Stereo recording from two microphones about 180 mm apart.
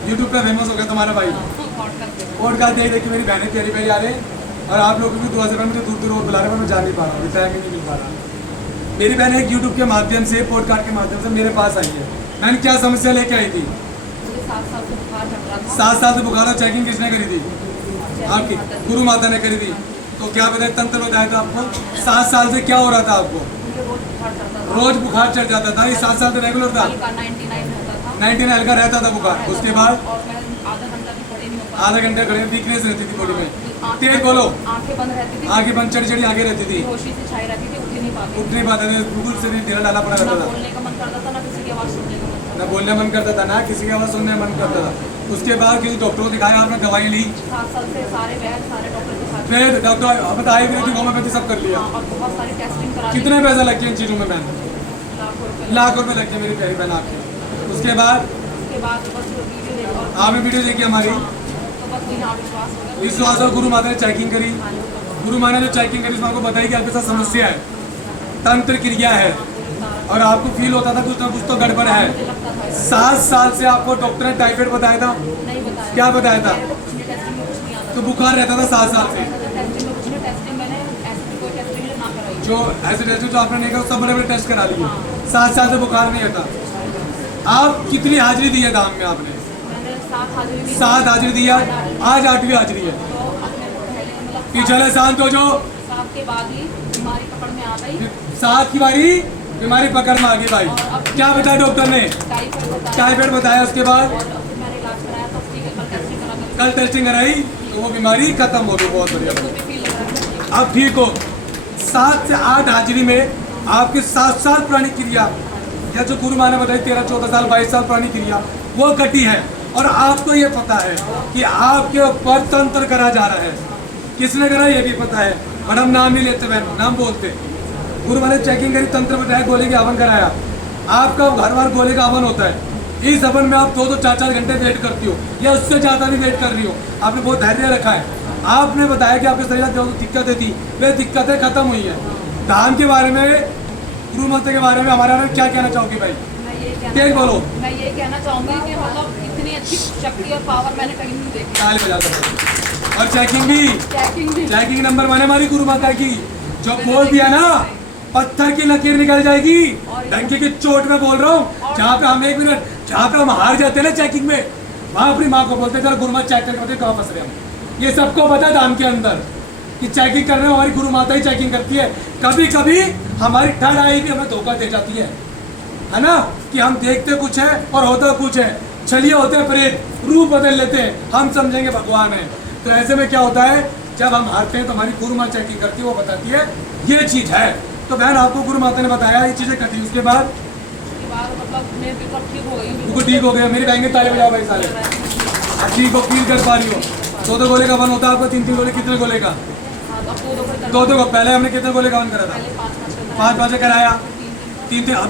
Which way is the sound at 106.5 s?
20° right (ahead or behind).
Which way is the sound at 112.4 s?
20° right (ahead or behind).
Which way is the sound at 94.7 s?
20° right (ahead or behind).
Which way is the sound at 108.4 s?
20° right (ahead or behind).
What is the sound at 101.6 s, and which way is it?
Speech, 20° right (ahead or behind).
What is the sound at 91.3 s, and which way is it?
A man's voice, 20° right (ahead or behind).